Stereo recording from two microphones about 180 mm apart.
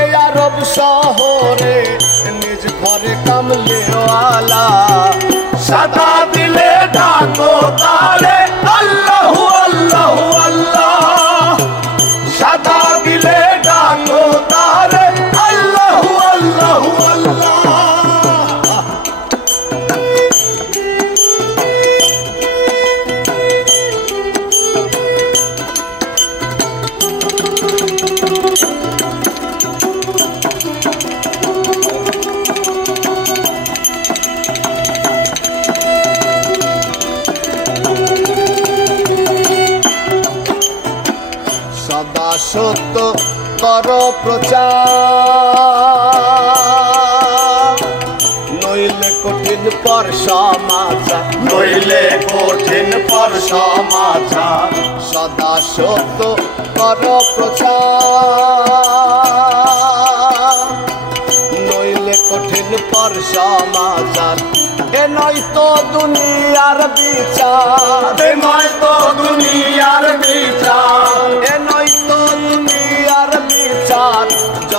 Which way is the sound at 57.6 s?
20° right (ahead or behind).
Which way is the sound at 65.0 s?
20° right (ahead or behind).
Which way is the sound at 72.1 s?
50° right (ahead or behind).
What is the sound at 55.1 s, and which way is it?
Music, 25° right (ahead or behind).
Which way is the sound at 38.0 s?
60° left (ahead or behind).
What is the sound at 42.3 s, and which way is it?
Music, 20° right (ahead or behind).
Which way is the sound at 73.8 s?
10° right (ahead or behind).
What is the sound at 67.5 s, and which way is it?
Music, 20° right (ahead or behind).